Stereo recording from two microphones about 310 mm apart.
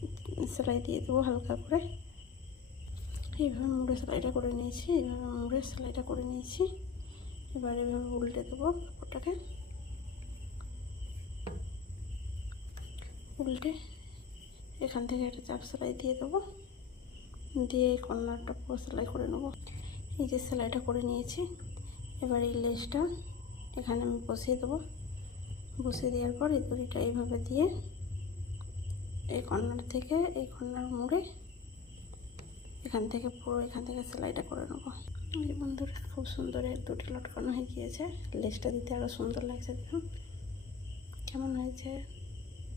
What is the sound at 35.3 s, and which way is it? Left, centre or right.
A woman's voice, centre.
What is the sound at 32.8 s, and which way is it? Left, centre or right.
A woman's voice, left.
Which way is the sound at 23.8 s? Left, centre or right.
Left.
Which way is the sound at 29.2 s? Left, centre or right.
Left.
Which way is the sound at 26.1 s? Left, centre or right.
Left.